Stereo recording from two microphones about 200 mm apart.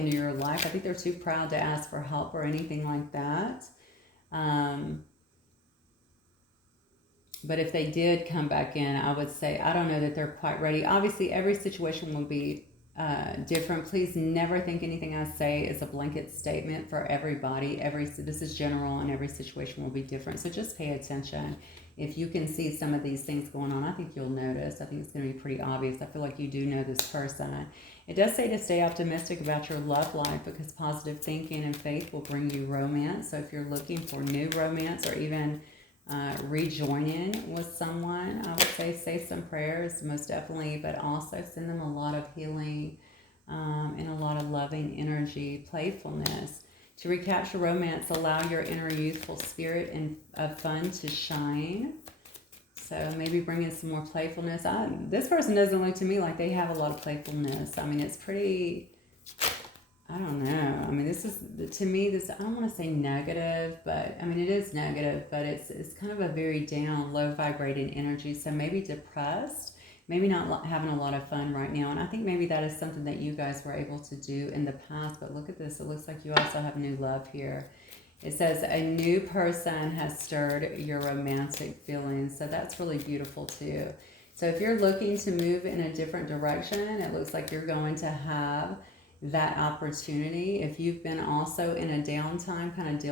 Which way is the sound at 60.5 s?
50° left (ahead or behind).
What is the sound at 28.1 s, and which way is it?
Speech, 50° left (ahead or behind).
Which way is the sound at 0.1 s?
40° left (ahead or behind).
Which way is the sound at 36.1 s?
50° left (ahead or behind).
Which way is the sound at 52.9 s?
45° left (ahead or behind).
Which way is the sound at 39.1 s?
50° left (ahead or behind).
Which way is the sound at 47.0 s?
50° left (ahead or behind).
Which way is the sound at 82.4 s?
50° left (ahead or behind).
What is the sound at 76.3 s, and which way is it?
Speech, 50° left (ahead or behind).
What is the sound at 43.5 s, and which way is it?
Speech, 45° left (ahead or behind).